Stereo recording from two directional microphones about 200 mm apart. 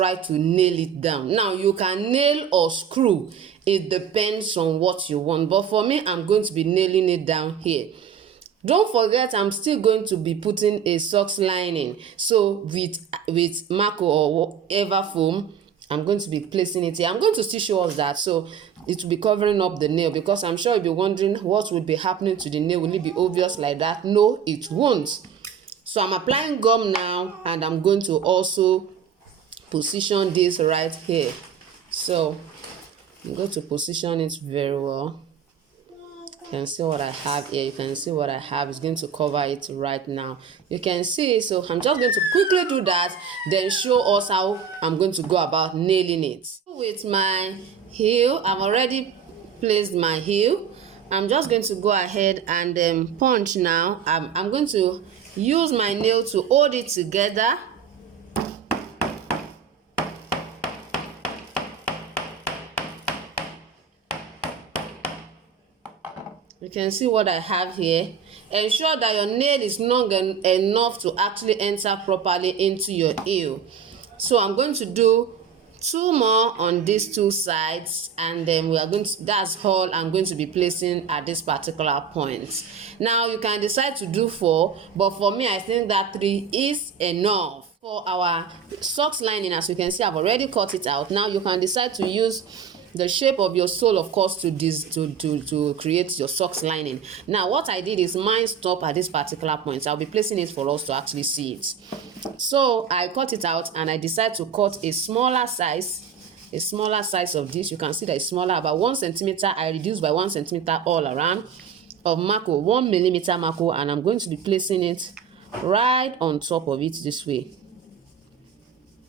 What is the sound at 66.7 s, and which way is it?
Speech, 30° right (ahead or behind).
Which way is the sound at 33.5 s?
25° right (ahead or behind).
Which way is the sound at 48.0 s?
30° right (ahead or behind).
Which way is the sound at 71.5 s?
30° right (ahead or behind).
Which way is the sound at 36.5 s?
25° right (ahead or behind).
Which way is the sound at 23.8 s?
20° right (ahead or behind).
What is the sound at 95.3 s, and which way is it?
Speech, 30° right (ahead or behind).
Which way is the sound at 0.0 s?
30° right (ahead or behind).